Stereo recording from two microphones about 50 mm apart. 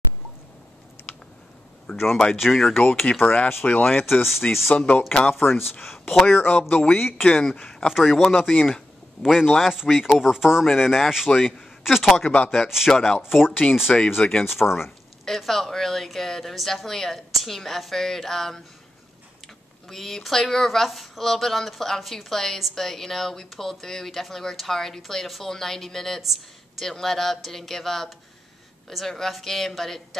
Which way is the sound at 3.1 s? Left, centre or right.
Left.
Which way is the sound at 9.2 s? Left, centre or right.
Centre.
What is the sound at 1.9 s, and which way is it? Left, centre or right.
Speech, centre.